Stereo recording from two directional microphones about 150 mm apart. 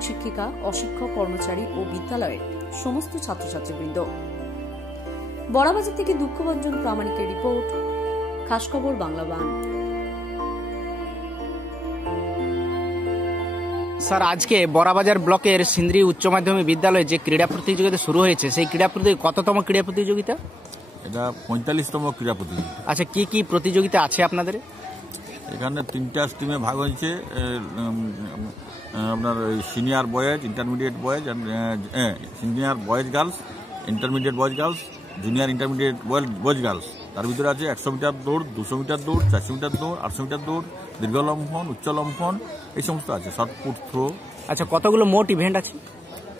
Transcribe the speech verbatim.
শিক্ষিকা, অশিক্ষক কর্মচারী ও বিদ্যালয়ের সমস্ত ছাত্রছাত্রীবৃন্দ। বড়াবাজার থেকে দুঃখভঞ্জন প্রামাণিকের রিপোর্ট, খাস খবর বাংলাবান। স্যার, আজকে বড়াবাজার ব্লকের সিন্দ্রি উচ্চ মাধ্যমিক বিদ্যালয়ে যে ক্রীড়া প্রতিযোগিতা শুরু হয়েছে, সেই ক্রীড়া প্রতিযোগিতা কততম ক্রীড়া প্রতিযোগিতা? এটা পঁয়তাল্লিশতম ক্রীড়া প্রতিযোগিতা। আচ্ছা, কি কি প্রতিযোগিতা আছে আপনাদের এখানে? তিনটা টিমে ভাগ হয়েছে, আপনার senior boys, intermediate boys, senior boys girls, intermediate boys girls, junior intermediate boys girls. তার ভিতরে আছে একশো মিটার দৌড়, দুশো মিটার দৌড়, চারশো মিটার দৌড়, আটশো মিটার দৌড়, দীর্ঘ লম্ফন, উচ্চ লম্ফন, এই সমস্ত আছে, শর্টপুট, থ্রো। আচ্ছা, কতগুলো মোট ইভেন্ট আছে?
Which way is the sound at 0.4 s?
20° left (ahead or behind).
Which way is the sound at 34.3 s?
20° right (ahead or behind).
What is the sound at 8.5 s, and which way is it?
Speech, 5° left (ahead or behind).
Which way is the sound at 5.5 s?
20° left (ahead or behind).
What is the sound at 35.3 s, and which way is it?
A man's voice, 5° right (ahead or behind).